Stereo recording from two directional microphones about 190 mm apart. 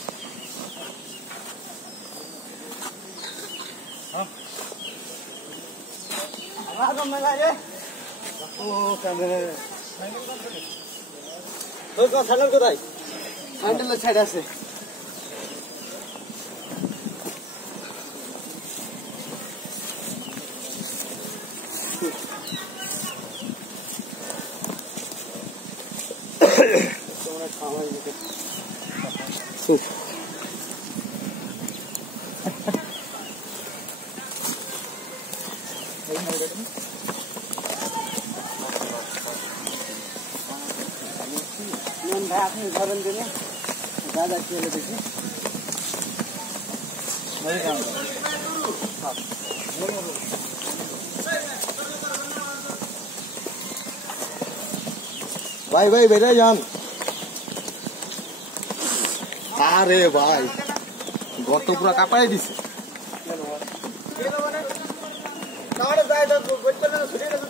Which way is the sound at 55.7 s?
40° left (ahead or behind).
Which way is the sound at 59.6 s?
50° left (ahead or behind).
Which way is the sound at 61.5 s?
60° left (ahead or behind).